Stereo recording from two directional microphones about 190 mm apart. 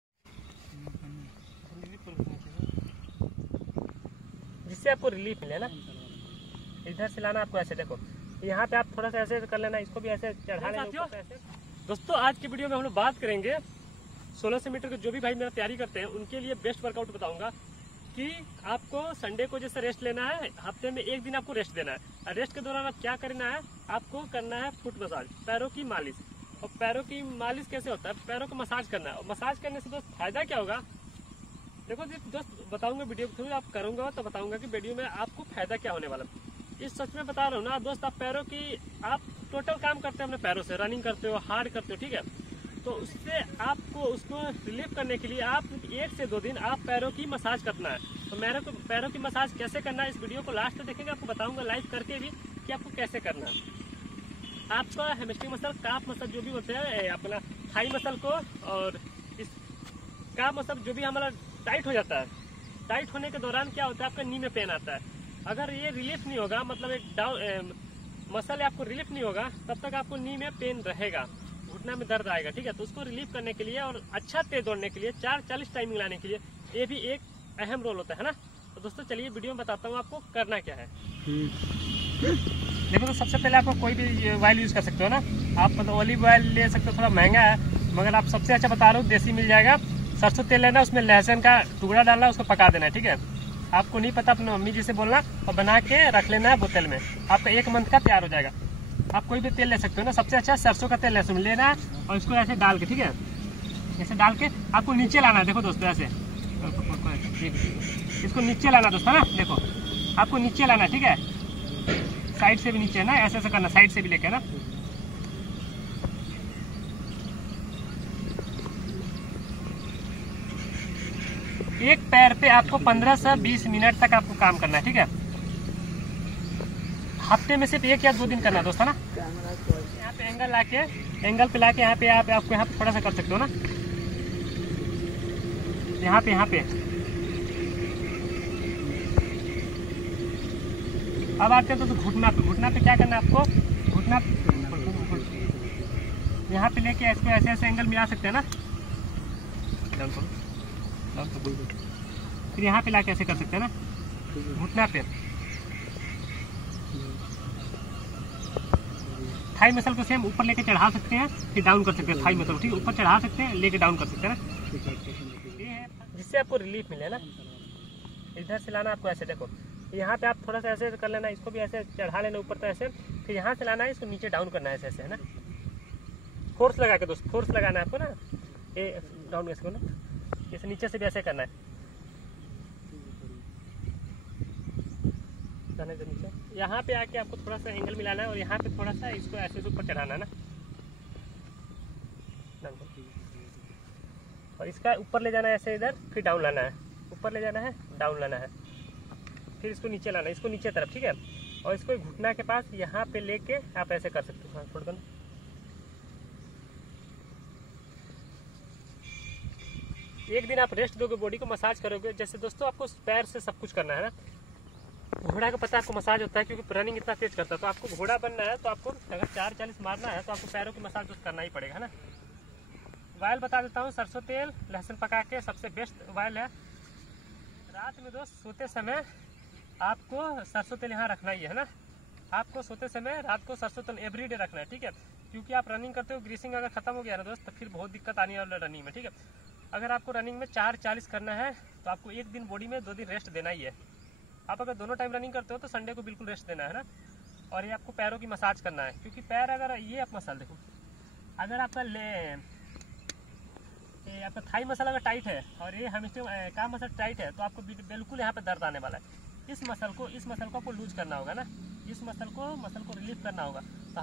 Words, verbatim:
जिससे आपको रिलीफ मिले ना। इधर से लाना आपको ऐसे, देखो यहाँ पे आप थोड़ा सा ऐसे कर लेना, इसको भी ऐसे चढ़ा लेना ऐसे। दोस्तों आज की वीडियो में हम लोग बात करेंगे सोलह सौ मीटर के जो भी भाई मेरा तैयारी करते हैं उनके लिए बेस्ट वर्कआउट बताऊंगा कि आपको संडे को जैसे रेस्ट लेना है, हफ्ते में एक दिन आपको रेस्ट देना है। रेस्ट के दौरान आप क्या करना है, आपको करना है फुट मसाज, पैरों की मालिश। और पैरों की मालिश कैसे होता है, पैरों को मसाज करना है। और मसाज करने से दोस्त फायदा क्या होगा, देखो दोस्त बताऊंगा वीडियो के थ्रू, आप करूंगा तो बताऊंगा कि वीडियो में आपको फायदा क्या होने वाला। इस सच में बता रहा हूँ ना दोस्त, आप पैरों की आप टोटल काम करते हैं अपने पैरों से, रनिंग करते हो, हार्ड करते हो, ठीक है। तो उससे आपको उसको रिलीफ करने के लिए आप एक से दो दिन आप पैरों की मसाज करना है। तो मेरे को पैरों की मसाज कैसे करना है, इस वीडियो को लास्ट तक देखेंगे, आपको बताऊंगा लाइव करके भी कि आपको कैसे करना है। आपका हैमस्ट्रिंग मसल, काफ मसल जो भी होते हैं, अपना थाई मसल को और इस काफ मसल जो भी हमारा टाइट हो जाता है, टाइट होने के दौरान क्या होता है, आपका नी में पेन आता है। अगर ये रिलीफ नहीं होगा, मतलब एक डाउन मसल आपको रिलीफ नहीं होगा, तब तक आपको नी में पेन रहेगा, घुटना में दर्द आएगा, ठीक है। तो उसको रिलीफ करने के लिए और अच्छा तेज दौड़ने के लिए, चार चालीस टाइमिंग लाने के लिए ये भी एक अहम रोल होता है ना। तो दोस्तों चलिए वीडियो में बताता हूँ आपको करना क्या है। देखो तो सबसे पहले आपको कोई भी ऑयल यूज कर सकते हो ना, आप मतलब ऑलिव ऑयल ले सकते हो, थोड़ा महंगा है, मगर आप सबसे अच्छा बता रहा हूँ देसी मिल जाएगा। सरसों तेल लेना, उसमें लहसुन का टुकड़ा डालना, उसको पका देना है, ठीक है। आपको नहीं पता अपनी मम्मी जी से बोलना और बना के रख लेना है बोतल में, आपका एक मंथ का तैयार हो जाएगा। आप कोई भी तेल ले सकते हो ना, सबसे अच्छा सरसों का तेल लहसुन लेना है और इसको ऐसे डाल के, ठीक है, ऐसे डाल के आपको नीचे लाना है। देखो दोस्तों ऐसे इसको नीचे लाना दोस्तों ना, देखो आपको नीचे लाना, ठीक है, साइड से भी नीचे ना, ऐसे ऐसे करना, साइड से भी लेके ना, एक पैर पे आपको पंद्रह से बीस मिनट तक आपको काम करना है, ठीक है। हफ्ते में सिर्फ एक या दो दिन करना है दोस्तों ना। यहाँ पे एंगल लाके, एंगल पे लाके यहाँ पे आप आपको यहाँ पे थोड़ा सा कर सकते हो ना, यहाँ पे यहाँ पे अब आते हैं तो घुटना पे, घुटना पे क्या करना है आपको, घुटना यहाँ पे लेके इसको ऐसे ऐसे एंगल मिला सकते हैं ना, फिर यहाँ पे लाके ऐसे कर सकते हैं ना, घुटना पे। थाई मसल को सेम ऊपर लेके चढ़ा सकते हैं, फिर डाउन कर सकते हैं, थाई मसल ठीक ऊपर चढ़ा सकते हैं, लेके डाउन कर सकते हैं ना, ये है जिससे आपको रिलीफ मिले ना। इधर से लाना आपको ऐसे, देखो यहाँ पे आप थोड़ा सा ऐसे कर लेना, इसको भी ऐसे चढ़ा लेना ऊपर तो ऐसे, फिर यहाँ से लाना है, इसको नीचे डाउन करना है ऐसे ऐसे, है ना, फोर्स लगा के दोस्त, फोर्स लगाना है आपको ना, ये डाउन ऐसे ना, जैसे नीचे से भी ऐसे करना है, नीचे यहाँ पे आके आपको थोड़ा सा एंगल मिलाना है और यहाँ पे थोड़ा सा इसको ऐसे ऊपर चढ़ाना है ना, और इसका ऊपर ले जाना है ऐसे इधर, फिर डाउन लाना है, ऊपर ले जाना है, डाउन लाना है, फिर इसको नीचे लाना है, इसको नीचे तरफ, ठीक है। और इसको घुटना के पास यहाँ पे लेके आप ऐसे कर सकते हो, छोड़ दो, एक दिन आप रेस्ट दोगे, बॉडी को मसाज करोगे। जैसे दोस्तों आपको पैर से सब कुछ करना है ना, घोड़ा का पता आपको मसाज होता है क्योंकि रनिंग इतना तेज करता है, तो आपको घोड़ा बनना है तो आपको अगर चार चालीस मारना है तो आपको पैरों की मसाज दोस्त करना ही पड़ेगा, है ना। वायल बता देता हूँ, सरसों तेल लहसुन पका के सबसे बेस्ट वायल है। रात में दोस्त सोते समय आपको सरसों तेल यहाँ रखना ही है ना, आपको सोते समय रात को सरसों तेल एवरी डे रखना है, ठीक है, क्योंकि आप रनिंग करते हो, ग्रीसिंग अगर खत्म हो गया ना दोस्त तो फिर बहुत दिक्कत आनी है रनिंग में, ठीक है। अगर आपको रनिंग में चार चालीस करना है तो आपको एक दिन बॉडी में दो दिन रेस्ट देना ही है। आप अगर दोनों टाइम रनिंग करते हो तो संडे को बिल्कुल रेस्ट देना है ना। और ये आपको पैरों की मसाज करना है, क्योंकि पैर अगर ये आप मसल देखो, अगर आपका ले ये आपका थाई मसल अगर टाइट है और ये हैमस्ट्रिंग का मसल टाइट है तो आपको बिल्कुल यहाँ पे दर्द आने वाला है। इस मसल को इस मसल को आपको लूज करना होगा ना, इस मसल को मसल को रिलीफ करना होगा।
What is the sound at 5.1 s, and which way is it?
Speech, 20° left (ahead or behind).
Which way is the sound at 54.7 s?
5° left (ahead or behind).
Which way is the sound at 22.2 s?
Centre (ahead or behind).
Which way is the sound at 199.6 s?
20° left (ahead or behind).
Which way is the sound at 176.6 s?
20° left (ahead or behind).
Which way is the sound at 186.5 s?
25° left (ahead or behind).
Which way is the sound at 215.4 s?
15° left (ahead or behind).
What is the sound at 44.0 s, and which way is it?
Speech, centre (ahead or behind).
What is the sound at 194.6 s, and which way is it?
Speech, 5° left (ahead or behind).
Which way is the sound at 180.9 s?
10° left (ahead or behind).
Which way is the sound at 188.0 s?
10° left (ahead or behind).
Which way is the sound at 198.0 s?
10° left (ahead or behind).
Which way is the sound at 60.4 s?
5° left (ahead or behind).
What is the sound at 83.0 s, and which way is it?
Speech, 5° left (ahead or behind).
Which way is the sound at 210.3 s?
25° left (ahead or behind).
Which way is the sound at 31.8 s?
Centre (ahead or behind).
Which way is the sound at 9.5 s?
5° right (ahead or behind).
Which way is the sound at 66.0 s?
5° left (ahead or behind).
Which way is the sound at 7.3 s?
15° left (ahead or behind).